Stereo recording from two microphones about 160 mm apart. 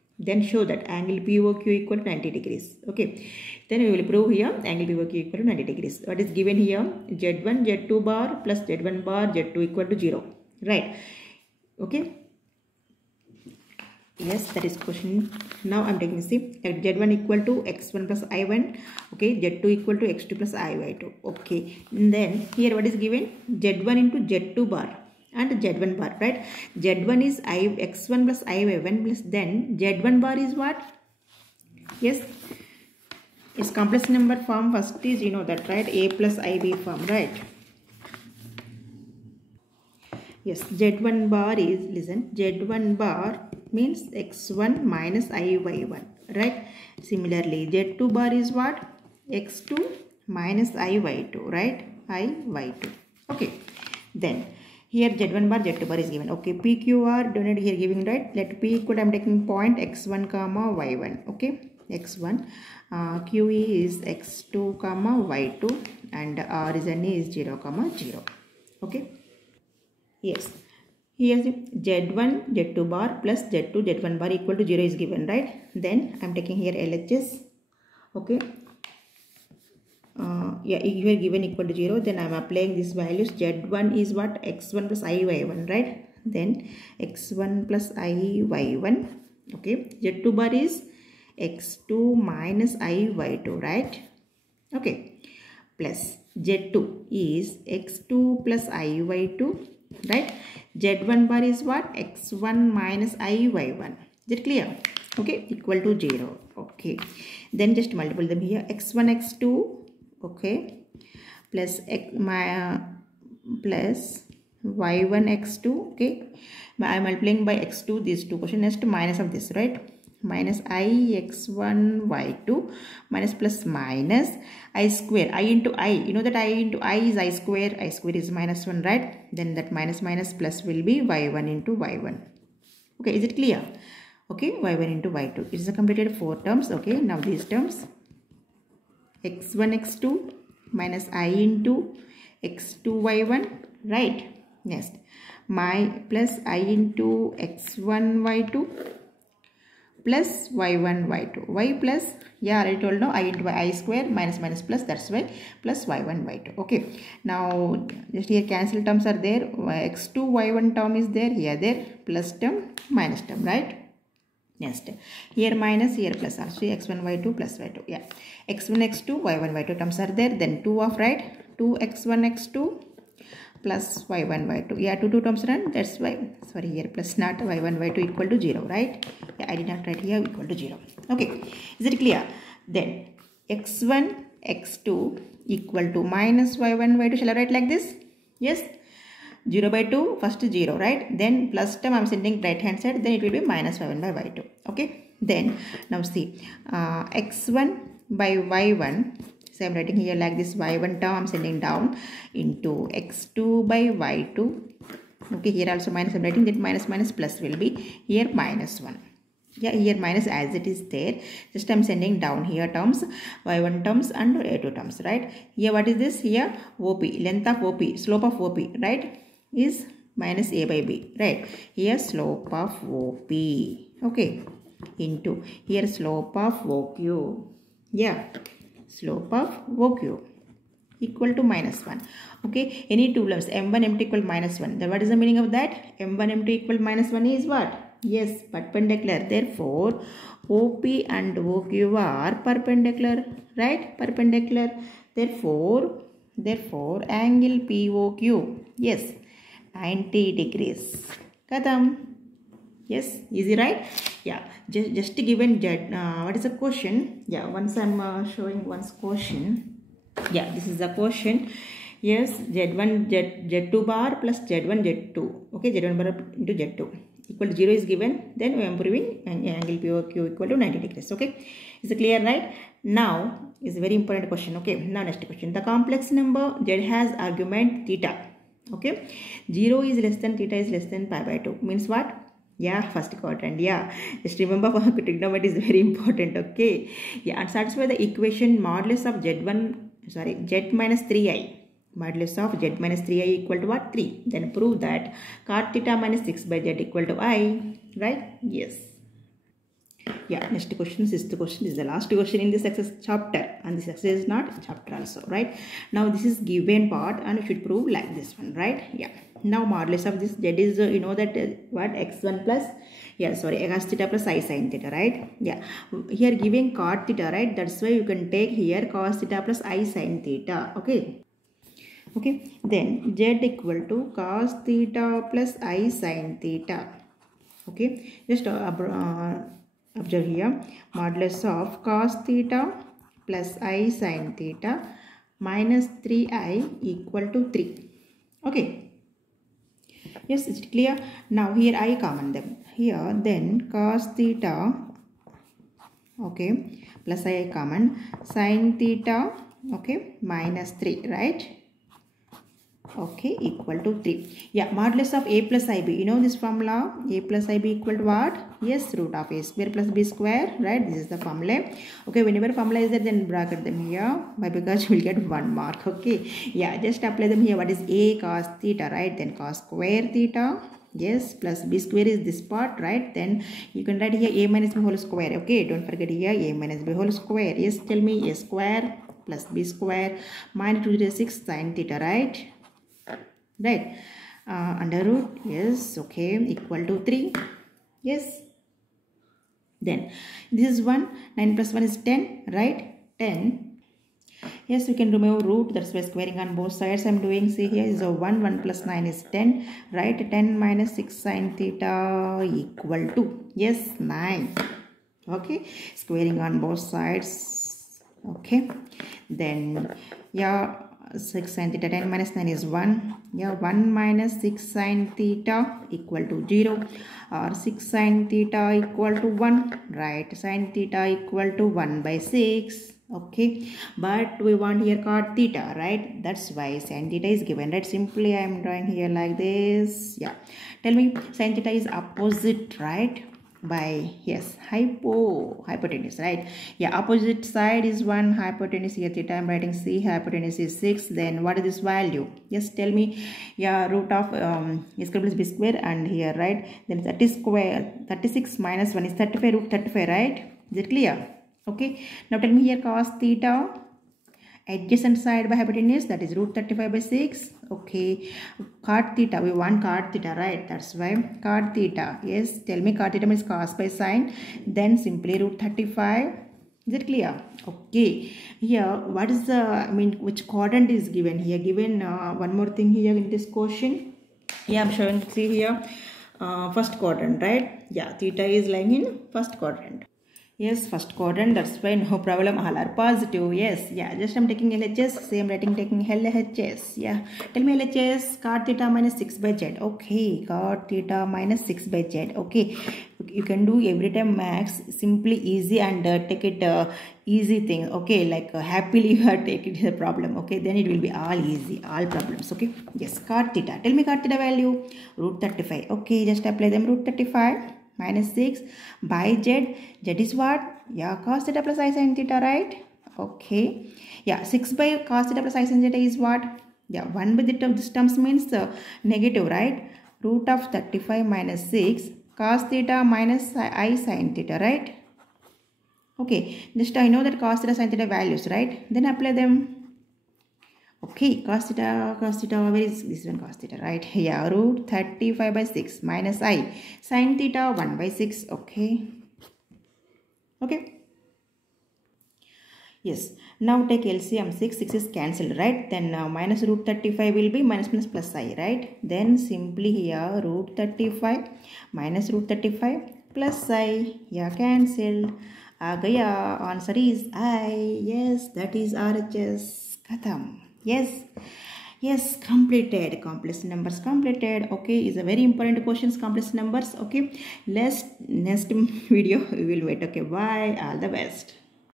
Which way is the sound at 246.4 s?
Centre (ahead or behind).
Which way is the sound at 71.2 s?
Centre (ahead or behind).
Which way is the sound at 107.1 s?
Centre (ahead or behind).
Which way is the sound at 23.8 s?
5° left (ahead or behind).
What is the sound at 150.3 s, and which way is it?
A woman's voice, 10° left (ahead or behind).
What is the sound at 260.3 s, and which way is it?
Speech, 10° left (ahead or behind).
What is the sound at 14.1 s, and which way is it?
A woman's voice, 5° left (ahead or behind).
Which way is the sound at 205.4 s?
Centre (ahead or behind).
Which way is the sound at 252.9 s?
5° left (ahead or behind).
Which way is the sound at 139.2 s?
5° left (ahead or behind).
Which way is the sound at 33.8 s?
5° left (ahead or behind).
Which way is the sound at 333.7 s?
Centre (ahead or behind).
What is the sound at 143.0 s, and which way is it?
A woman's voice, 5° left (ahead or behind).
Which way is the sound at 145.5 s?
5° left (ahead or behind).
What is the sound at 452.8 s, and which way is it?
A woman's voice, 5° left (ahead or behind).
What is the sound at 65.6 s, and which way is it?
Speech, 20° left (ahead or behind).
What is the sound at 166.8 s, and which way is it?
A woman's voice, centre (ahead or behind).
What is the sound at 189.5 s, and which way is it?
A woman's voice, centre (ahead or behind).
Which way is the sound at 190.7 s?
Centre (ahead or behind).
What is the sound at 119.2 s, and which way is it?
A woman's voice, 5° left (ahead or behind).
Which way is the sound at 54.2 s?
5° left (ahead or behind).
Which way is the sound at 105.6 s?
5° left (ahead or behind).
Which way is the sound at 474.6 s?
5° left (ahead or behind).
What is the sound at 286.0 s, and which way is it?
Speech, 10° left (ahead or behind).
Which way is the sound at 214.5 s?
Centre (ahead or behind).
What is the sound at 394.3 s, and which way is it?
A woman's voice, centre (ahead or behind).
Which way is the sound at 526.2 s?
5° right (ahead or behind).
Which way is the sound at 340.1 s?
Centre (ahead or behind).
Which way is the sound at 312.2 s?
30° left (ahead or behind).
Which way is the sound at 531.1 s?
Centre (ahead or behind).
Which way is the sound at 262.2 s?
10° left (ahead or behind).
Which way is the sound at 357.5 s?
Centre (ahead or behind).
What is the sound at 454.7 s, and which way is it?
A woman's voice, centre (ahead or behind).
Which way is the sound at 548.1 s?
Centre (ahead or behind).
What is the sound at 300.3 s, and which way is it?
Speech, centre (ahead or behind).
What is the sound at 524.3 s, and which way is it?
A woman's voice, centre (ahead or behind).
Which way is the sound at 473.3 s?
15° left (ahead or behind).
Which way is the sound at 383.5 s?
Centre (ahead or behind).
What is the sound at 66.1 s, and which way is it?
Speech, 5° left (ahead or behind).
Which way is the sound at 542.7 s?
Centre (ahead or behind).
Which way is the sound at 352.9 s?
Centre (ahead or behind).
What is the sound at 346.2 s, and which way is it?
A woman's voice, centre (ahead or behind).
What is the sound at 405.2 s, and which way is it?
Speech, 5° right (ahead or behind).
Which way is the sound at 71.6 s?
Centre (ahead or behind).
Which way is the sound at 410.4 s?
Centre (ahead or behind).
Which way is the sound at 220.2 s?
5° left (ahead or behind).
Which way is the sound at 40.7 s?
Centre (ahead or behind).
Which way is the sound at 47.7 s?
5° left (ahead or behind).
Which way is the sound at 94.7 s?
Centre (ahead or behind).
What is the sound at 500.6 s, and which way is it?
A woman's voice, centre (ahead or behind).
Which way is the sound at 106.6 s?
Centre (ahead or behind).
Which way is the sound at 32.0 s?
Centre (ahead or behind).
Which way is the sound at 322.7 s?
Centre (ahead or behind).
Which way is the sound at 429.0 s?
Centre (ahead or behind).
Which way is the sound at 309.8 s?
Centre (ahead or behind).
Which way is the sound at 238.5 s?
15° left (ahead or behind).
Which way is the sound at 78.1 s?
25° left (ahead or behind).